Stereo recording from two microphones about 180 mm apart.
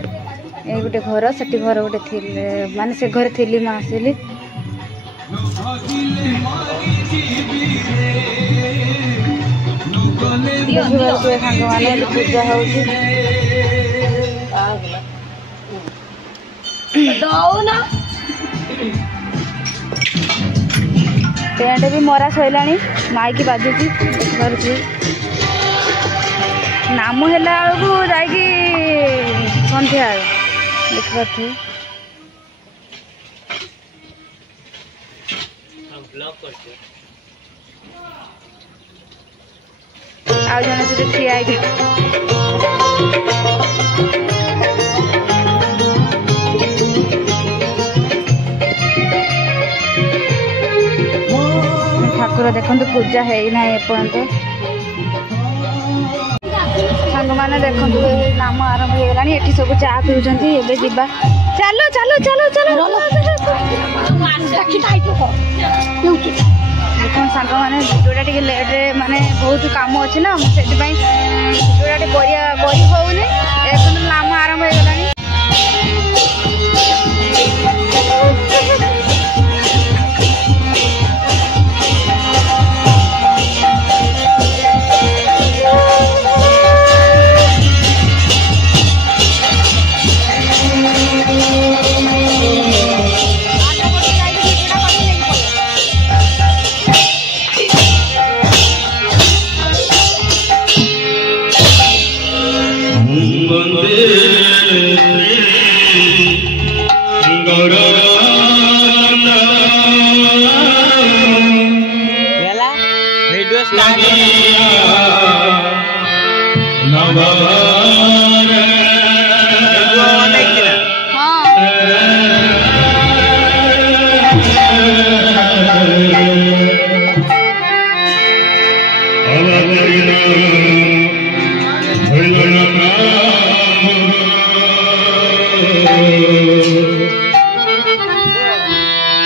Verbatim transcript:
ये गोटे घर से घर गोटे माने से घर थी मैं आसली सांग मैंने पूजा हो टेंट भी मरा सैला माइक बाजुची देखिपी नाम है बेलू जा सन्ध्या देखिपी आज जन से ठिया ठाकुर देखो पूजा है ना एपर्यंत सांग मैंने देखो नाम आरंभ होगा ये सब चा पीछे ए जा चलो चलो चलो चलो देखो सांग मैंने भिडियोटा टे लेट्रे माने बहुत कम अच्छे ना से भिडियोटा टे बड़ी होनी एक नाम आरंभ होगा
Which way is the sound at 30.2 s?
50° left (ahead or behind).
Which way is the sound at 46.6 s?
65° left (ahead or behind).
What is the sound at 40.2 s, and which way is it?
Music, 40° right (ahead or behind).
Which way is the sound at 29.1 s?
30° left (ahead or behind).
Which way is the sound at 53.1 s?
10° left (ahead or behind).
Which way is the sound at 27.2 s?
Centre (ahead or behind).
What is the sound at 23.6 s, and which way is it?
Music, 55° right (ahead or behind).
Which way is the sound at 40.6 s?
55° right (ahead or behind).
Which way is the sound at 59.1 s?
Centre (ahead or behind).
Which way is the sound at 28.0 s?
10° left (ahead or behind).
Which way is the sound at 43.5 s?
40° left (ahead or behind).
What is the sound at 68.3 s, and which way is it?
Speech, 5° left (ahead or behind).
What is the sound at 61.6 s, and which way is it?
Speech, 5° right (ahead or behind).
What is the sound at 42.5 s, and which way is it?
Music, 5° right (ahead or behind).